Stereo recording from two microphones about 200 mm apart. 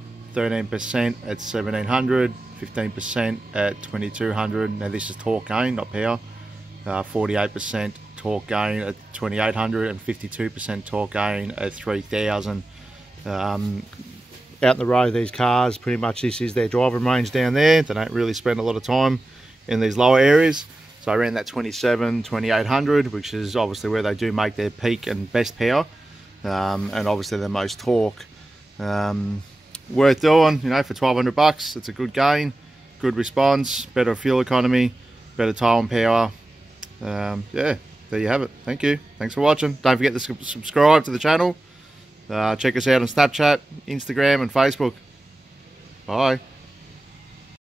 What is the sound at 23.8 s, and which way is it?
Speech, centre (ahead or behind).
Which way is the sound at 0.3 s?
5° right (ahead or behind).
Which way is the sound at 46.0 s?
Centre (ahead or behind).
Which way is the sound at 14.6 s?
5° left (ahead or behind).